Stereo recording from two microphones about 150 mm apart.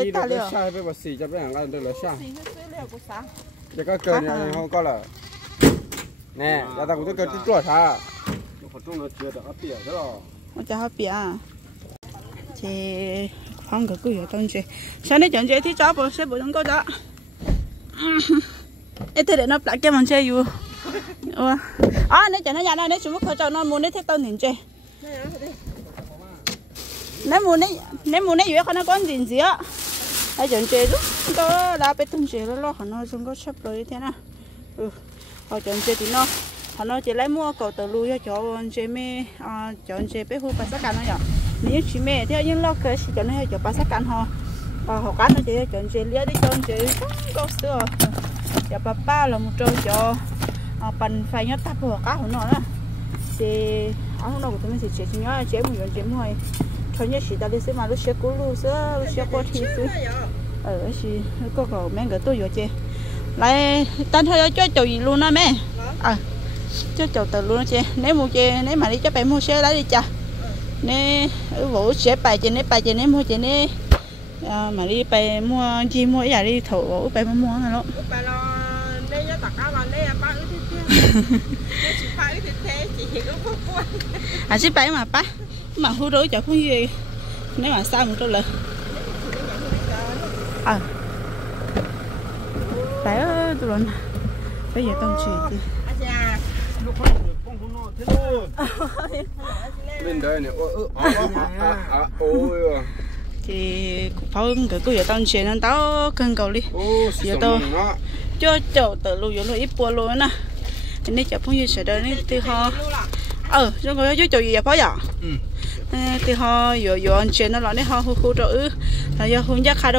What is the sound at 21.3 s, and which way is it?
Speech, 30° right (ahead or behind).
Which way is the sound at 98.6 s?
15° left (ahead or behind).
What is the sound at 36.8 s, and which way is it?
Speech, 5° left (ahead or behind).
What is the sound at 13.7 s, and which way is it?
Speech, 55° right (ahead or behind).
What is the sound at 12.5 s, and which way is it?
Clip-clop, 25° right (ahead or behind).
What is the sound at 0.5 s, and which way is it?
Speech, 85° left.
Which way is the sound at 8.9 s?
25° right (ahead or behind).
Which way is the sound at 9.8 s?
25° right (ahead or behind).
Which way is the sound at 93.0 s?
15° left (ahead or behind).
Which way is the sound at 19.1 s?
30° right (ahead or behind).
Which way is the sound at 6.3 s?
45° left (ahead or behind).